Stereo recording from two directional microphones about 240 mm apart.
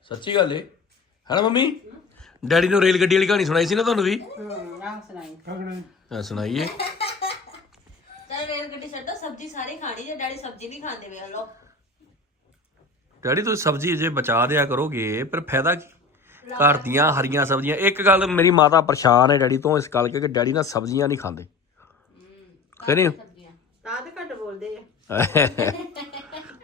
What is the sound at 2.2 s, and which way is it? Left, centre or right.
A man's voice, centre.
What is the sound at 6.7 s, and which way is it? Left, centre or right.
Baby laughter, left.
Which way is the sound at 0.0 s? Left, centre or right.
Centre.